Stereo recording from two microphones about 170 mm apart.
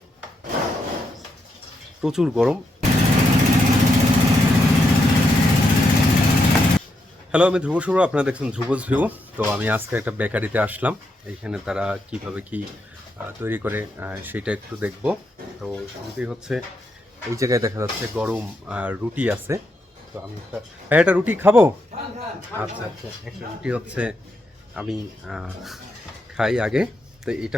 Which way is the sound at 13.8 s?
10° right (ahead or behind).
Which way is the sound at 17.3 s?
20° right (ahead or behind).